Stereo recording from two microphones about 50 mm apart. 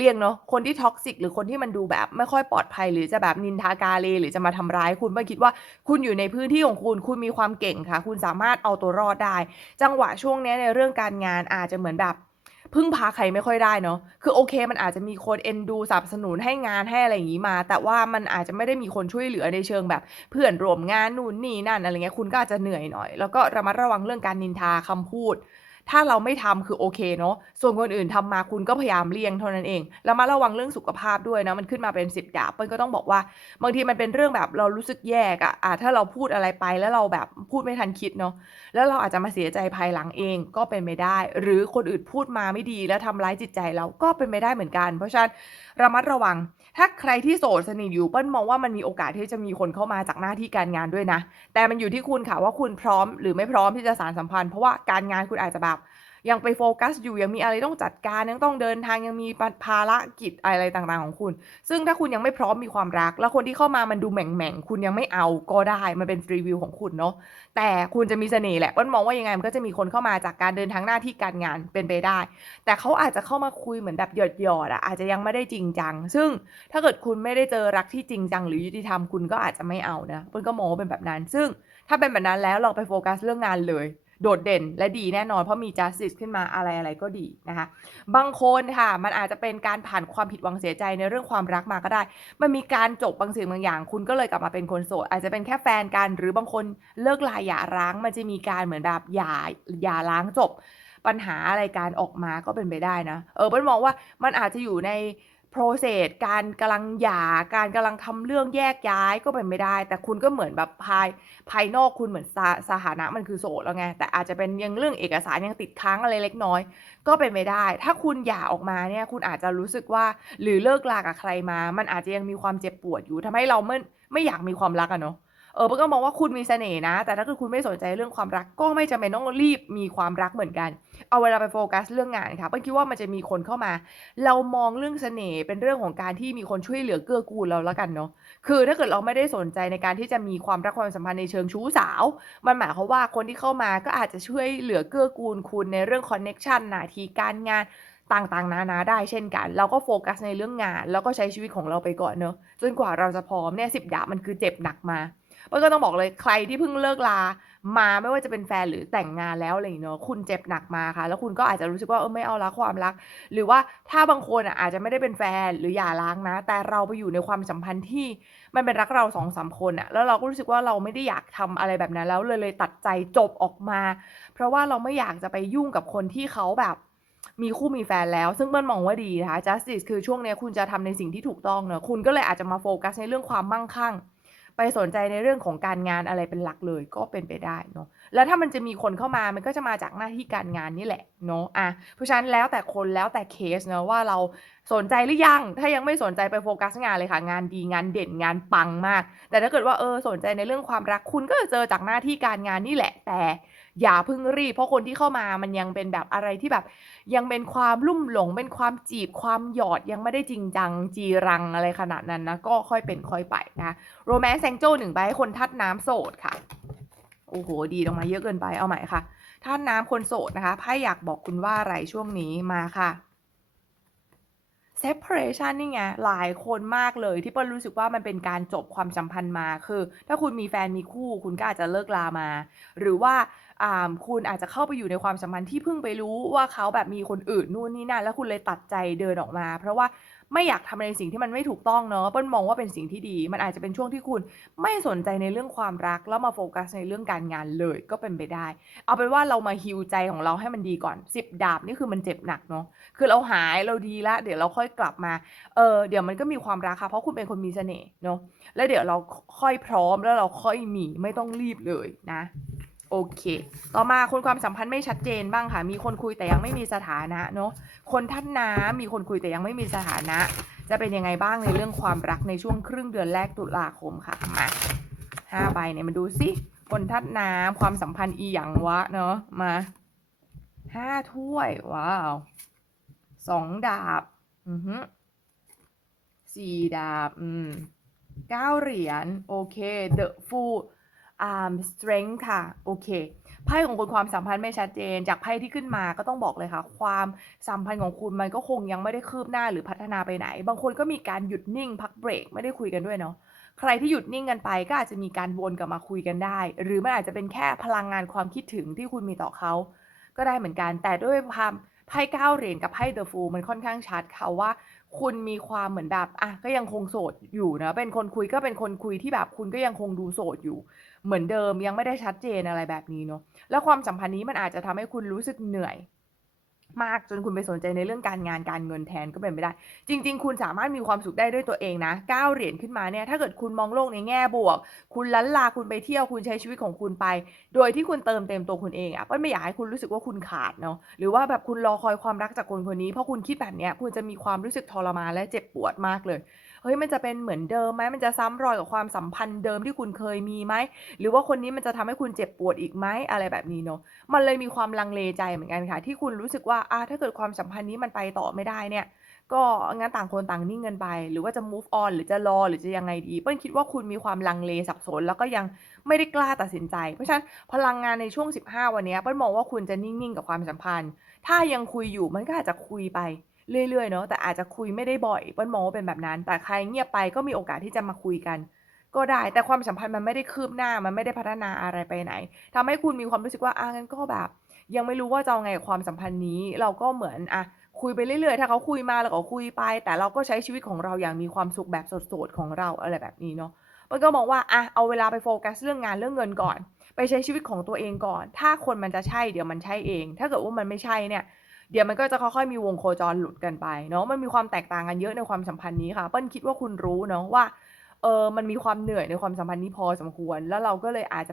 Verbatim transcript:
เลี่ยงเนาะคนที่ท็อกซิกหรือคนที่มันดูแบบไม่ค่อยปลอดภัยหรือจะแบบนินทากาเลหรือจะมาทำร้ายคุณไม่คิดว่าคุณอยู่ในพื้นที่ของคุณคุณมีความเก่งค่ะคุณสามารถเอาตัวรอดได้จังหวะช่วงนี้ในเรื่องการงานอาจจะเหมือนแบบพึ่งพาใครไม่ค่อยได้เนาะคือโอเคมันอาจจะมีคนเอ็นดูสนับสนุนให้งานให้อะไรอย่างนี้มาแต่ว่ามันอาจจะไม่ได้มีคนช่วยเหลือในเชิงแบบเพื่อนร่วมงานนู่นนี่นั่นอะไรเงี้ยคุณก็อาจจะเหนื่อยหน่อยแล้วก็ระมัดระวังเรื่องการนินทาคำพูดถ้าเราไม่ทำคือโอเคเนาะส่วนคนอื่นทำมาคุณก็พยายามเลี่ยงเท่านั้นเองแล้วมาระวังเรื่องสุขภาพด้วยนะมันขึ้นมาเป็นสิบดาบเปิ้ลก็ต้องบอกว่าบางทีมันเป็นเรื่องแบบเรารู้สึกแย่อะอ่ะถ้าเราพูดอะไรไปแล้วเราแบบพูดไม่ทันคิดเนาะแล้วเราอาจจะมาเสียใจภายหลังเองก็เป็นไม่ได้หรือคนอื่นพูดมาไม่ดีแล้วทำร้ายจิตใจเราก็เป็นไม่ได้เหมือนกันเพราะฉะนั้นระมัดระวังถ้าใครที่โสดสนิทอยู่เปิ้ลมองว่ามันมีโอกาสที่จะมีคนเข้ามาจากหน้าที่การงานด้วยนะแต่มันอยู่ที่คุณค่ะว่าคุณพร้อมหรือไม่พร้อมที่จะสานสัมพันธ์เพราะว่าการงานคุณอาจจะแบบยังไปโฟกัสอยู่ยังมีอะไรต้องจัดการยังต้องเดินทางยังมีภารกิจอะไรต่างๆของคุณซึ่งถ้าคุณยังไม่พร้อมมีความรักแล้วคนที่เข้ามามันดูแหม่งๆคุณยังไม่เอาก็ได้มันเป็นรีวิวของคุณเนาะแต่คุณจะมีเสน่ห์แหละเปิ้ลมองว่ายังไงมันก็จะมีคนเข้ามาจากการเดินทางหน้าที่การงานเป็นไปได้แต่เขาอาจจะเข้ามาคุยเหมือนแบบหยอดๆอ่ะอาจจะยังไม่ได้จริงจังซึ่งถ้าเกิดคุณไม่ได้เจอรักที่จริงจังหรือยุติธรรมคุณก็อาจจะไม่เอานะเปิ้ลก็มองว่าเป็นแบบนั้นซึ่งถ้าเป็นแบบนั้นแล้วเราไปโฟกัสเรื่องงานเลยโดดเด่นและดีแน่นอนเพราะมี justice ขึ้นมาอะไรอะไรก็ดีนะคะบางคนค่ะมันอาจจะเป็นการผ่านความผิดหวังเสียใจในเรื่องความรักมาก็ได้มันมีการจบบางสิ่งบางอย่างคุณก็เลยกลับมาเป็นคนโสดอาจจะเป็นแค่แฟนกันหรือบางคนเลิกลาหย่าร้างมันจะมีการเหมือนแบบหย่าหย่าร้างจบปัญหาอะไรการออกมาก็เป็นไปได้นะเออเปิ้ลมองว่ามันอาจจะอยู่ในprocess การกำลังหย่าการกำลังทำเรื่องแยกย้ายก็เป็นไม่ได้แต่คุณก็เหมือนแบบภายภายนอกคุณเหมือนสถานะมันคือโสดแล้วไงแต่อาจจะเป็นยังเรื่องเอกสารยังติดค้างอะไรเล็กน้อยก็เป็นไม่ได้ถ้าคุณหย่าออกมาเนี่ยคุณอาจจะรู้สึกว่าหรือเลิกลากับใครมามันอาจจะยังมีความเจ็บปวดอยู่ทำให้เราไม่ไม่อยากมีความรักอะเนาะเออเปิ้ลก็มองว่าคุณมีเสน่ห์นะแต่ถ้าเกิดคุณไม่สนใจเรื่องความรักก็ไม่จำเป็นต้องรีบมีความรักเหมือนกันเอาเวลาไปโฟกัสเรื่องงานค่ะเปิ้ลคิดว่ามันจะมีคนเข้ามาเรามองเรื่องเสน่ห์เป็นเรื่องของการที่มีคนช่วยเหลือเกื้อกูลเราแล้วกันเนาะคือถ้าเกิดเราไม่ได้สนใจในการที่จะมีความรักความสัมพันธ์ในเชิงชู้สาวมันหมายความว่าคนที่เข้ามาก็อาจจะช่วยเหลือเกื้อกูลคุณในเรื่องคอนเนคชั่นหน้าที่การงานต่างๆนานาได้เช่นกันเราก็โฟกัสในเรื่องงานแล้วก็ใช้ชีวิตของเราไปก่อนเนาะจนกว่าเราจะพร้อมเนี่ยสิบดาบมันคือเจ็บหนักมาเปิ้ลก็ต้องบอกเลยใครที่เพิ่งเลิกลามาไม่ว่าจะเป็นแฟนหรือแต่งงานแล้วอะไรอย่างเนาะคุณเจ็บหนักมาค่ะแล้วคุณก็อาจจะรู้สึกว่าเออไม่เอาละความรักหรือว่าถ้าบางคนอ่ะอาจจะไม่ได้เป็นแฟนหรือหย่าร้างนะแต่เราไปอยู่ในความสัมพันธ์ที่มันเป็นรักเราสองสามคนอ่ะแล้วเราก็รู้สึกว่าเราไม่ได้อยากทำอะไรแบบนั้นแล้วเลยเลยตัดใจจบออกมาเพราะว่าเราไม่อยากจะไปยุ่งกับคนที่เขาแบบมีคู่มีแฟนแล้วซึ่งเปิ้ลมองว่าดีนะคะ justice คือช่วงนี้คุณจะทำในสิ่งที่ถูกต้องเนอะคุณก็เลยอาจจะมาโฟกัสในเรื่องความมั่งคั่งไปสนใจในเรื่องของการงานอะไรเป็นหลักเลยก็เป็นไปได้เนาะแล้วถ้ามันจะมีคนเข้ามามันก็จะมาจากหน้าที่การงานนี่แหละเนาะอ่ะเพราะฉะนั้นแล้วแต่คนแล้วแต่เคสเนาะว่าเราสนใจหรือยังถ้ายังไม่สนใจไปโฟกัสงานเลยค่ะงานดีงานเด่นงานปังมากแต่ถ้าเกิดว่าเออสนใจในเรื่องความรักคุณก็จะเจอจากหน้าที่การงานนี่แหละแต่อย่าเพิ่งรีบเพราะคนที่เข้ามามันยังเป็นแบบอะไรที่แบบยังเป็นความลุ่มหลงเป็นความจีบความหยอดยังไม่ได้จริงจังจีรังอะไรขนาดนั้นนะก็ค่อยเป็นค่อยไปนะโรแมนต์แซงโจ้หนึ่งใบให้คนธาตุน้ำโสดค่ะโอ้โหดีลงมาเยอะเกินไปเอาใหม่ค่ะธาตุน้ำคนโสดนะคะไพ่อยากบอกคุณว่าอะไรช่วงนี้มาค่ะ separation นี่ไงหลายคนมากเลยที่เปิ้ลรู้สึกว่ามันเป็นการจบความสัมพันธ์มาคือถ้าคุณมีแฟนมีคู่คุณก็อาจจะเลิกลามาหรือว่าคุณอาจจะเข้าไปอยู่ในความสัมพันธ์ที่เพิ่งไปรู้ว่าเขาแบบมีคนอื่นนู่นนี่นั่นแล้วคุณเลยตัดใจเดินออกมาเพราะว่าไม่อยากทำในสิ่งที่มันไม่ถูกต้องเนาะเปิ้ลมองว่าเป็นสิ่งที่ดีมันอาจจะเป็นช่วงที่คุณไม่สนใจในเรื่องความรักแล้วมาโฟกัสในเรื่องการงานเลยก็เป็นไปได้เอาเป็นว่าเรามาฮีลใจของเราให้มันดีก่อนสิบดาบนี่คือมันเจ็บหนักเนาะคือเราหายเราดีแล้วเดี๋ยวเราค่อยกลับมาเออเดี๋ยวมันก็มีความรักค่ะเพราะคุณเป็นคนมีเสน่ห์เนาะแล้วเดี๋ยวเราค่อยพร้อมแล้วเราค่อยมีไม่ต้องรีบเลยนะโอเคต่อมาคนความสัมพันธ์ไม่ชัดเจนบ้างค่ะมีคนคุยแต่ยังไม่มีสถานะเนาะคนท่านน้ำมีคนคุยแต่ยังไม่มีสถานะจะเป็นยังไงบ้างในเรื่องความรักในช่วงครึ่งเดือนแรกตุลาคมค่ะมาห้าใบเนี่ยมาดูสิคนท่านน้ำความสัมพันธ์อีหยังวะเนาะมาห้าถ้วยว้าวสองดาบอือฮึสี่ดาบอืมเก้าเหรียญโอเค The Fool Um, strength ค่ะโอเคไพ่ของคุณความสัมพันธ์ไม่ชัดเจนจากไพ่ที่ขึ้นมาก็ต้องบอกเลยค่ะความสัมพันธ์ของคุณมันก็คงยังไม่ได้คืบหน้าหรือพัฒนาไปไหนบางคนก็มีการหยุดนิ่งพักเบรกไม่ได้คุยกันด้วยเนาะใครที่หยุดนิ่งกันไปก็อาจจะมีการวนกลับมาคุยกันได้หรือมันอาจจะเป็นแค่พลังงานความคิดถึงที่คุณมีต่อเขาก็ได้เหมือนกันแต่ด้วยความไพ่เก้าเหรียญกับไพ่ The Fool มันค่อนข้างชัดค่ะว่าคุณมีความเหมือนแบบอ่ะก็ยังคงโสดอยู่นะเป็นคนคุยก็เป็นคนคุยที่แบบคุณก็ยังคงดูโสดอยู่เหมือนเดิมยังไม่ได้ชัดเจนอะไรแบบนี้เนาะแล้วความสัมพันธ์นี้มันอาจจะทำให้คุณรู้สึกเหนื่อยมากจนคุณไปสนใจในเรื่องการงานการเงินแทนก็เป็นไปได้จริงๆคุณสามารถมีความสุขได้ด้วยตัวเองนะเก้าเหรียญขึ้นมาเนี่ยถ้าเกิดคุณมองโลกในแง่บวกคุณลั้นลาคุณไปเที่ยวคุณใช้ชีวิตของคุณไปโดยที่คุณเติมเต็มตัวคุณเองอ่ะเปิ้ลไม่อยากให้คุณรู้สึกว่าคุณขาดเนาะหรือว่าแบบคุณรอคอยความรักจากคนคนนี้เพราะคุณคิดแบบเนี้ยคุณจะมีความรู้สึกทรมานและเจ็บปวดมากเลยเฮ้ยมันจะเป็นเหมือนเดิมไหมมันจะซ้ำรอยกับความสัมพันธ์เดิมที่คุณเคยมีไหมหรือว่าคนนี้มันจะทำให้คุณเจ็บปวดอีกไหมอะไรแบบนี้เนาะมันเลยมีความลังเลใจเหมือนกันค่ะที่คุณรู้สึกว่าอ่ะถ้าเกิดความสัมพันธ์นี้มันไปต่อไม่ได้เนี่ยก็งั้นต่างคนต่างนิ่งกันไปหรือว่าจะ move on หรือจะรอหรือจะยังไงดีเปิ้ลคิดว่าคุณมีความลังเลสับสนแล้วก็ยังไม่ได้กล้าตัดสินใจเพราะฉะนั้นพลังงานในช่วงสิบห้าวันนี้เปิ้ลมองว่าคุณจะนิ่งๆกับความสัมพันธ์ถ้ายังคุยอยู่มันก็อาจจะคุยไปเรื่อยๆเนาะแต่อาจจะคุยไม่ได้บ่อยเปิ้ลมองว่าเป็นแบบนั้นแต่ใครเงียบไปก็มีโอกาสที่จะมาคุยกันก็ได้แต่ความสัมพันธ์มันไม่ได้คืบหน้ามันไม่ได้พัฒนาอะไรไปไหนทำให้คุณมีความรู้สึกว่าอ่ะงั้นก็แบบยังไม่รู้ว่าจะเอาไงกับความสัมพันธ์นี้เราก็เหมือนอ่ะคุยไปเรื่อยๆถ้าเขาคุยมาเราก็คุยไปแต่เราก็ใช้ชีวิตของเราอย่างมีความสุขแบบโสดๆของเราอะไรแบบนี้เนาะเปิ้ลก็มองว่าอ่ะเอาเวลาไปโฟกัสเรื่องงานเรื่องเงินก่อนไปใช้ชีวิตของตัวเองก่อนถ้าคนมันจะใช่เดี๋ยวมันใช่เองถ้าเกิดว่ามันไม่ใช่เนี่ยเดี๋ยวมันก็จะค่อยๆมีวงโคจรหลุดกันไปเนาะมันมีความแตกต่างกันเยอะในความสัมพันธ์นี้ค่ะเปิ้ลคิดว่าคุณรู้เนาะว่าเออมันมีความเหนื่อยในความสัมพันธ์นี้พอสมควรแล้วเราก็เลยอาจจะ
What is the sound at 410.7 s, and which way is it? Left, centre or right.
Speech, right.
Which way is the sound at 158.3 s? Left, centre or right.
Centre.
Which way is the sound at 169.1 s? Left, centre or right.
Centre.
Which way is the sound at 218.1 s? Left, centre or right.
Right.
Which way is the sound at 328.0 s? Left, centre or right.
Right.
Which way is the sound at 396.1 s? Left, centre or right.
Right.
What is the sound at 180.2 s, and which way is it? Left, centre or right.
Speech, centre.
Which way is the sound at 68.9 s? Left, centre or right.
Right.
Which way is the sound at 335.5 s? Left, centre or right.
Right.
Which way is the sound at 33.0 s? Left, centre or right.
Centre.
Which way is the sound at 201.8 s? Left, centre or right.
Centre.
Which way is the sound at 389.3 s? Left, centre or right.
Right.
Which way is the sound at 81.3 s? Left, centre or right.
Right.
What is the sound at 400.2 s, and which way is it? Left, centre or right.
Speech, right.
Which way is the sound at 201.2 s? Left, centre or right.
Centre.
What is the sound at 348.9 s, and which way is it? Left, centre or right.
Speech, right.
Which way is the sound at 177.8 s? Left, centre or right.
Right.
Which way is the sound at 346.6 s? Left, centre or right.
Centre.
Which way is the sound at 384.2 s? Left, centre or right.
Right.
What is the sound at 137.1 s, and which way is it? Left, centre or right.
A woman's voice, centre.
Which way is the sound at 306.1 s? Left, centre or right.
Right.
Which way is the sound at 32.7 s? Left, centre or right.
Right.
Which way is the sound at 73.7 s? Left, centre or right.
Left.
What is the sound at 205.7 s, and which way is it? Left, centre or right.
A woman's voice, centre.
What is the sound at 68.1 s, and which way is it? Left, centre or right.
Speech, centre.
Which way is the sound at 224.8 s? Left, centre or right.
Centre.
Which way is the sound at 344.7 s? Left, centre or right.
Centre.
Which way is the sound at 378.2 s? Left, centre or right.
Right.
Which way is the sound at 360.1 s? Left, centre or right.
Right.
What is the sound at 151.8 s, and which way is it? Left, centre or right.
Speech, right.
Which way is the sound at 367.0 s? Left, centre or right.
Right.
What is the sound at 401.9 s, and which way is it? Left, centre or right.
Speech, centre.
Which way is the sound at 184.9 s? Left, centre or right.
Centre.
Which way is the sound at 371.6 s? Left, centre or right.
Right.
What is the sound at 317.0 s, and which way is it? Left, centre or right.
A woman's voice, right.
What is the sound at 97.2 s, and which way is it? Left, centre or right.
A woman's voice, centre.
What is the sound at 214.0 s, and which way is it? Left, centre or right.
A woman's voice, centre.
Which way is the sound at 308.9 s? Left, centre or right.
Right.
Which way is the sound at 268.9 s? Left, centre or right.
Right.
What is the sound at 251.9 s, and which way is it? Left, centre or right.
Speech, centre.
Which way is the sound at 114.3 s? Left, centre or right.
Centre.